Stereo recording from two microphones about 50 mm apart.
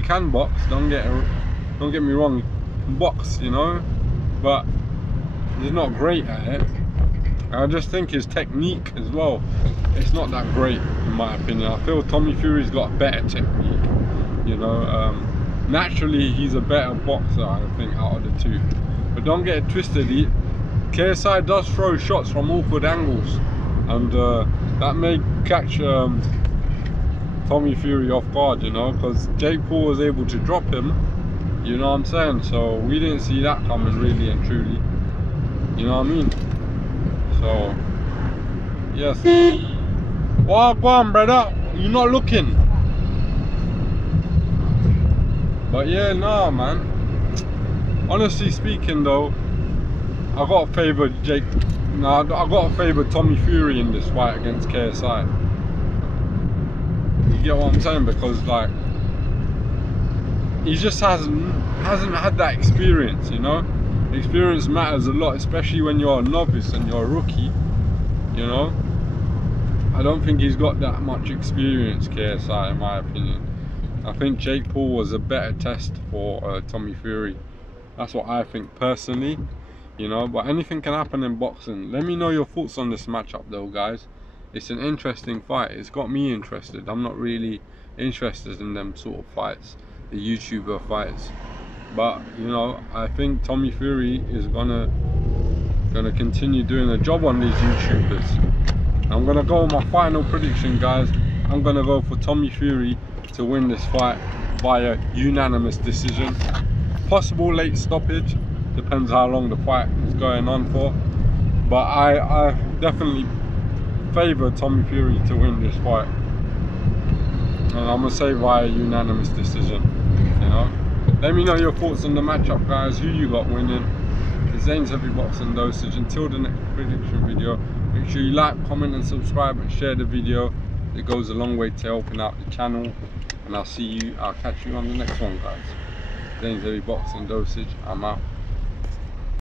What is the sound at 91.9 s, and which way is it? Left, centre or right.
Speech, right.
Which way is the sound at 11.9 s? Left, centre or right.
Centre.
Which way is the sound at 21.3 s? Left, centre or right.
Centre.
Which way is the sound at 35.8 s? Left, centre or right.
Centre.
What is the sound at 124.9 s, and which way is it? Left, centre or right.
Speech, right.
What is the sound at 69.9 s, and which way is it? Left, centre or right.
Speech, centre.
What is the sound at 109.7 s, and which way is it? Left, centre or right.
Speech, centre.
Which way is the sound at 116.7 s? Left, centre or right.
Right.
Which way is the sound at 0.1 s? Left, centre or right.
Centre.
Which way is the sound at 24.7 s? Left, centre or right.
Centre.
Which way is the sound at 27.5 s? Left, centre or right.
Centre.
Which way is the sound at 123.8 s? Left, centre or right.
Right.